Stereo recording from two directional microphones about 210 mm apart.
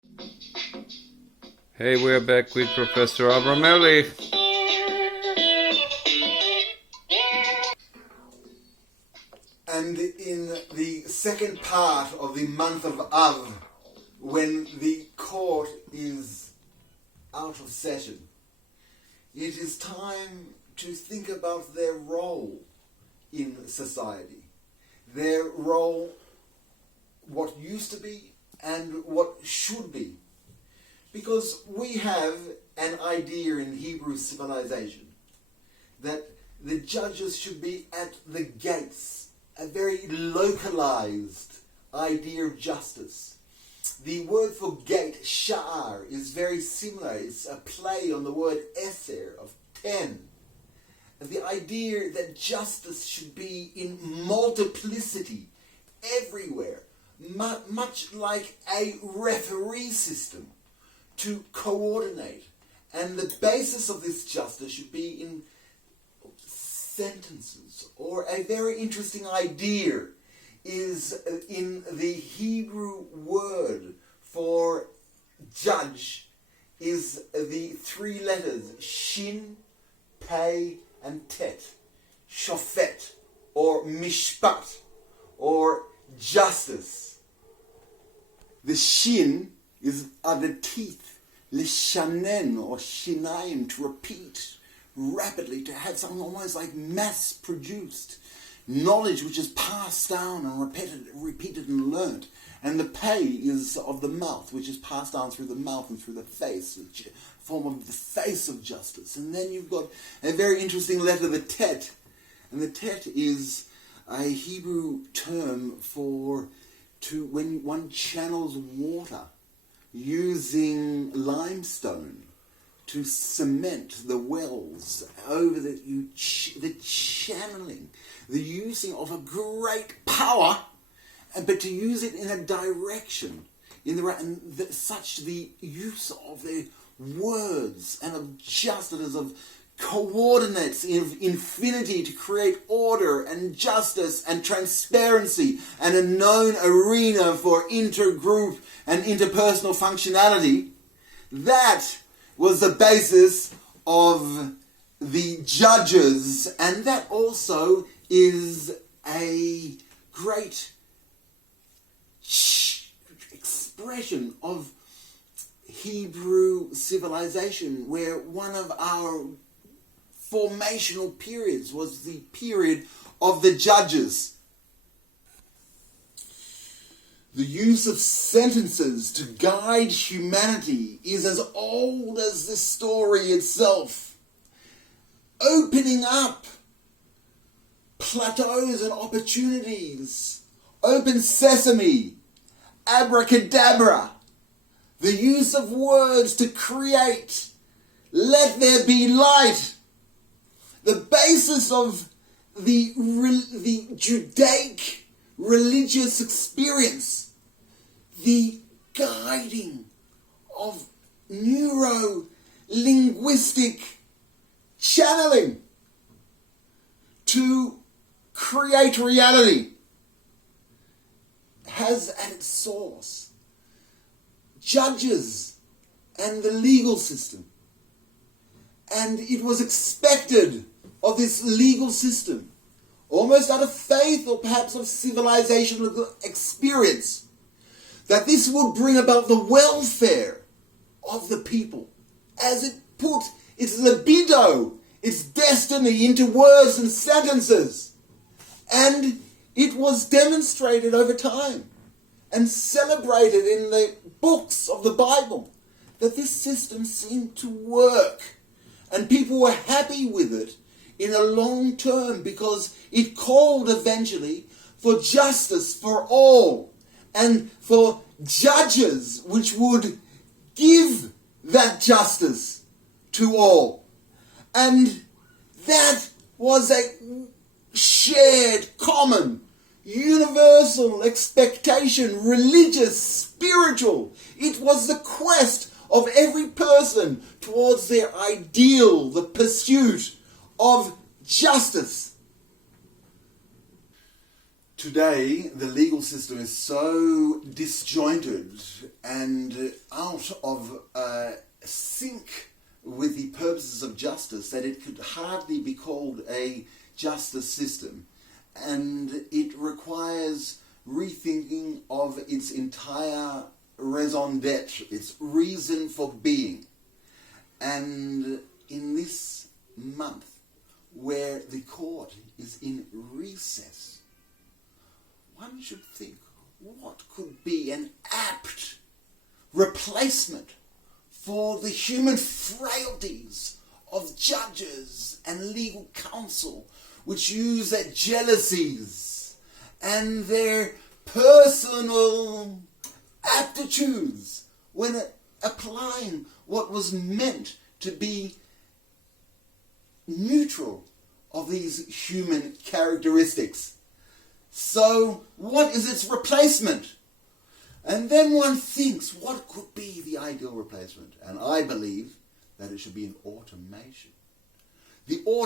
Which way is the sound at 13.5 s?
25° left (ahead or behind).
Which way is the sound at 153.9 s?
50° right (ahead or behind).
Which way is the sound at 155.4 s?
Centre (ahead or behind).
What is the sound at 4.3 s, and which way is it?
Music, 25° left (ahead or behind).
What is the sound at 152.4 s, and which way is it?
Speech, 50° right (ahead or behind).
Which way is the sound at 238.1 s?
45° right (ahead or behind).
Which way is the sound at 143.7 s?
50° right (ahead or behind).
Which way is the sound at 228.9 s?
45° right (ahead or behind).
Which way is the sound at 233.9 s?
45° right (ahead or behind).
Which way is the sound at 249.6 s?
45° right (ahead or behind).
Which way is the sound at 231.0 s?
45° right (ahead or behind).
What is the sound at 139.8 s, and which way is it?
Speech, 50° right (ahead or behind).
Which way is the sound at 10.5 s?
25° left (ahead or behind).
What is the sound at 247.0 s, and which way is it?
Speech, 45° right (ahead or behind).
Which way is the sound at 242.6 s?
45° right (ahead or behind).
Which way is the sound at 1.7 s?
Centre (ahead or behind).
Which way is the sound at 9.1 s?
15° right (ahead or behind).